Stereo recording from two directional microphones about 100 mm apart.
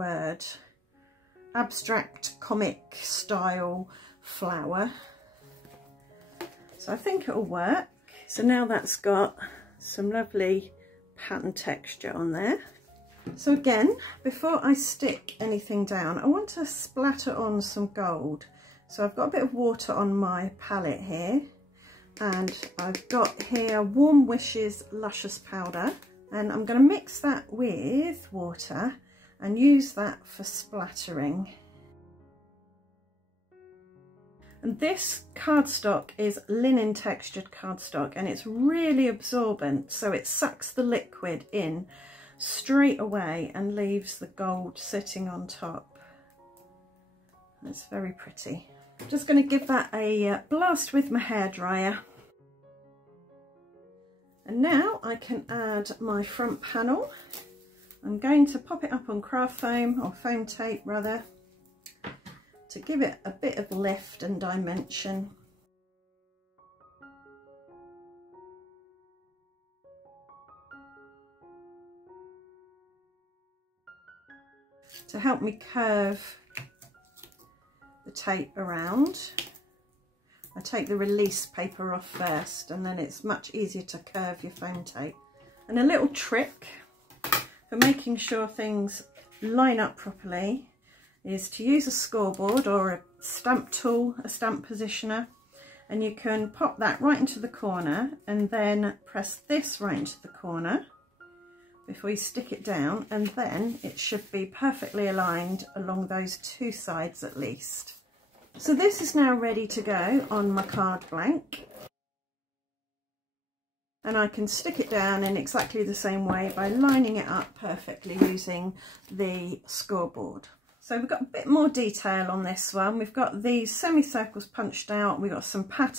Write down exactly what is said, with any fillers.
word, abstract comic style flower. So I think it'll work. So now that's got some lovely pattern texture on there. So again, before I stick anything down, I want to splatter on some gold. So I've got a bit of water on my palette here, and I've got here Warm Wishes Luscious Powder, and I'm going to mix that with water and use that for splattering. And this cardstock is linen textured cardstock, and it's really absorbent, so it sucks the liquid in straight away and leaves the gold sitting on top. It's very pretty. I'm just going to give that a uh, blast with my hairdryer. And now I can add my front panel. I'm going to pop it up on craft foam, or foam tape rather, to give it a bit of lift and dimension. To help me curve the tape around. I take the release paper off first, and then it's much easier to curve your foam tape. And a little trick for making sure things line up properly is to use a scoreboard or a stamp tool, a stamp positioner, and you can pop that right into the corner and then press this right into the corner before you stick it down, and then it should be perfectly aligned along those two sides at least. So this is now ready to go on my card blank, and I can stick it down in exactly the same way by lining it up perfectly using the scoreboard. So we've got a bit more detail on this one. We've got these semicircles punched out, we've got some pattern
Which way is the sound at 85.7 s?
20° right (ahead or behind).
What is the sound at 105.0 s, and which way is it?
Speech, 25° right (ahead or behind).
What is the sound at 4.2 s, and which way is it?
Speech, 55° right (ahead or behind).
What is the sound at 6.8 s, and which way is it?
Speech, 20° right (ahead or behind).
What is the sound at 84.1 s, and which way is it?
Speech, 40° right (ahead or behind).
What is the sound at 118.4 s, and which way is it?
Speech, 50° right (ahead or behind).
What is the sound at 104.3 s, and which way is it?
Speech, 20° right (ahead or behind).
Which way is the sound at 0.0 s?
30° right (ahead or behind).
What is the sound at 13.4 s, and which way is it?
Speech, 40° right (ahead or behind).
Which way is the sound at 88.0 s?
15° right (ahead or behind).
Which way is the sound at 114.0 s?
35° right (ahead or behind).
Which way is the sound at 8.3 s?
20° left (ahead or behind).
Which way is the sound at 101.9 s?
20° right (ahead or behind).